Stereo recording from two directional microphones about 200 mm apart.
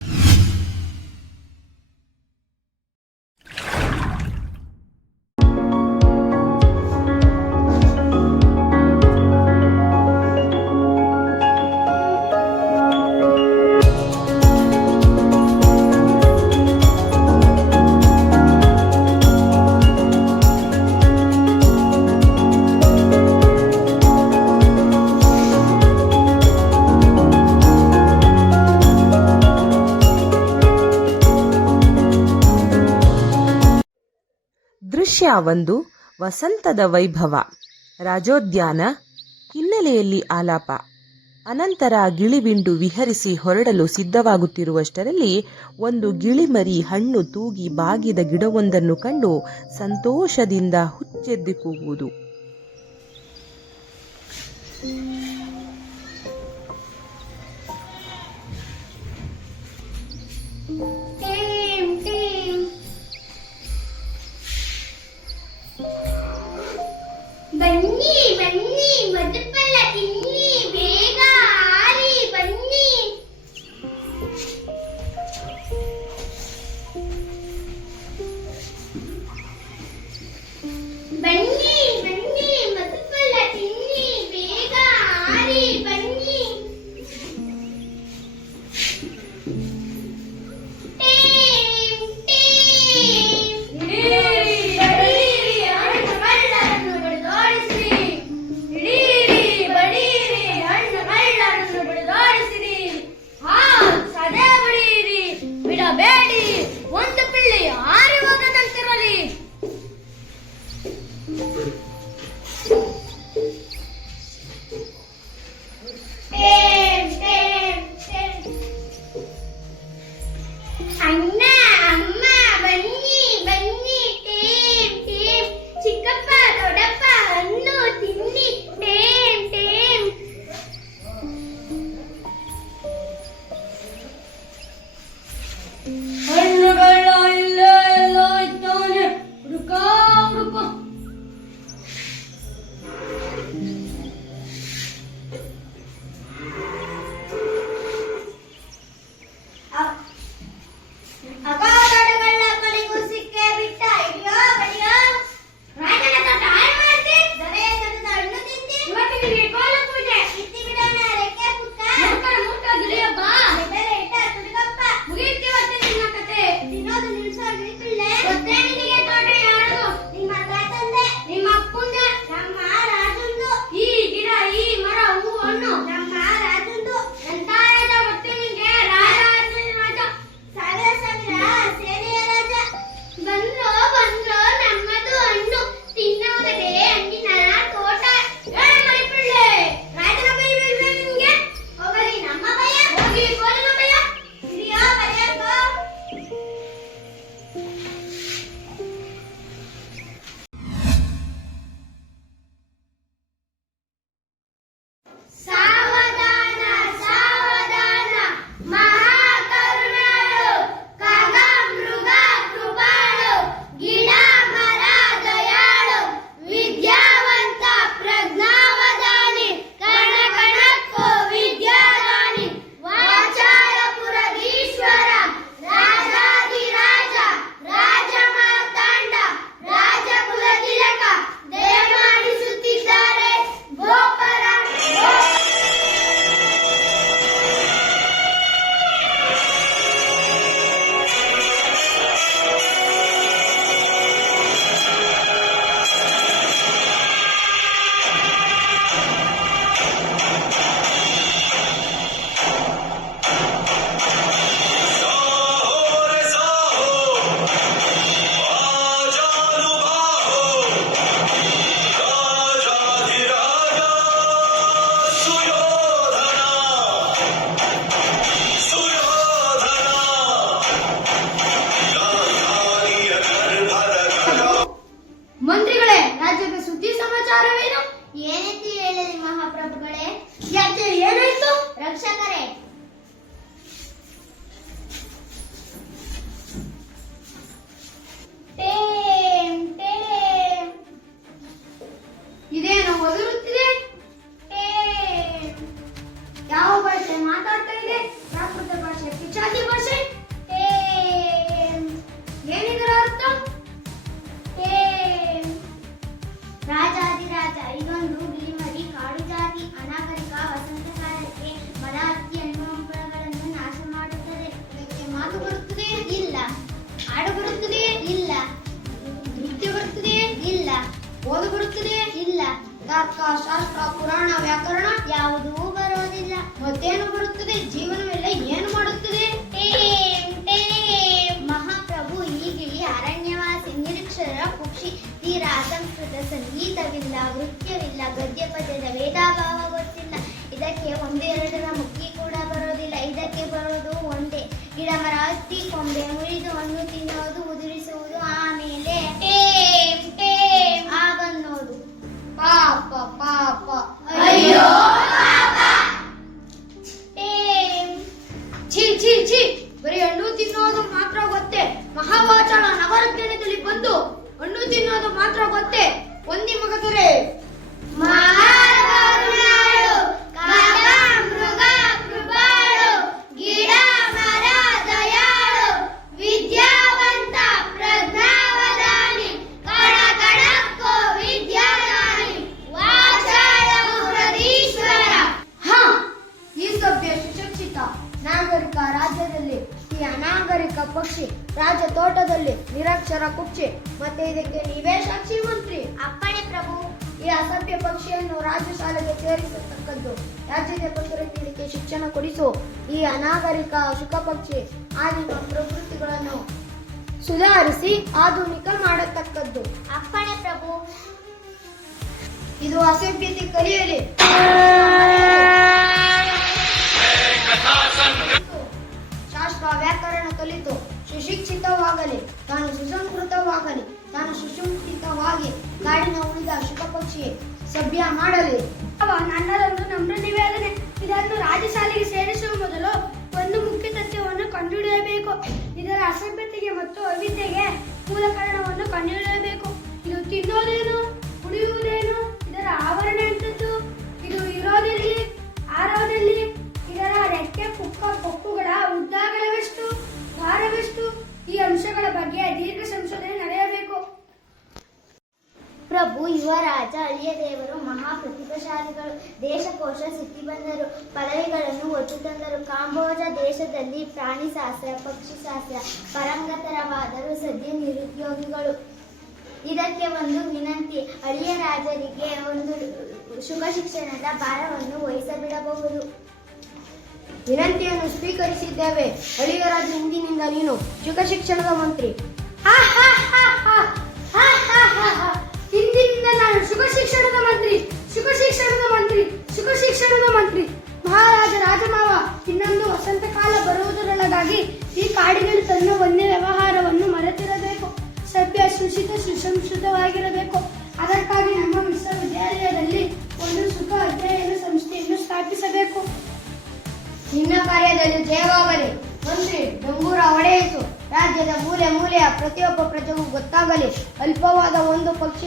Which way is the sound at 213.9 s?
20° right (ahead or behind).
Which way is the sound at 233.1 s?
Centre (ahead or behind).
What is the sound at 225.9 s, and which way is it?
Child singing, centre (ahead or behind).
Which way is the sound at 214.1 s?
Centre (ahead or behind).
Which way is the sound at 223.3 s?
Centre (ahead or behind).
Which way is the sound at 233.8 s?
Centre (ahead or behind).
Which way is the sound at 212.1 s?
Centre (ahead or behind).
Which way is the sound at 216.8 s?
Centre (ahead or behind).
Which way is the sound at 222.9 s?
15° right (ahead or behind).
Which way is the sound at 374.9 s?
Centre (ahead or behind).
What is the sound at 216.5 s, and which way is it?
Child singing, 20° right (ahead or behind).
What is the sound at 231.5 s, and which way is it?
Child singing, 15° right (ahead or behind).